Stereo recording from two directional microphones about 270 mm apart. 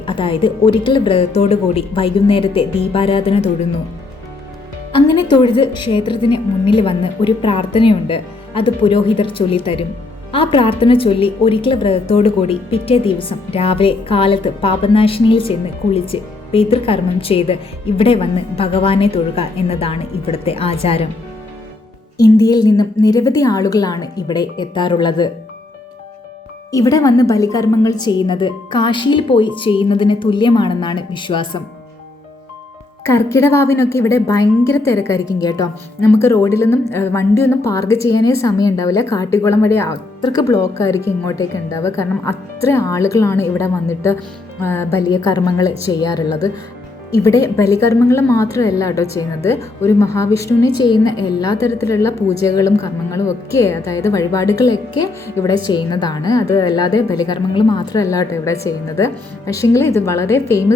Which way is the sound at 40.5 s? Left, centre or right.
Centre.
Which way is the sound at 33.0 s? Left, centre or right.
Centre.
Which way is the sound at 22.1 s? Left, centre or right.
Centre.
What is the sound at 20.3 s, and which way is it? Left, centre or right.
A woman's voice, left.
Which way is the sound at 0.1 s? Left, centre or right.
Centre.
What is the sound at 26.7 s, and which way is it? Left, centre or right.
A woman's voice, centre.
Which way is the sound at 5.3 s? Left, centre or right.
Centre.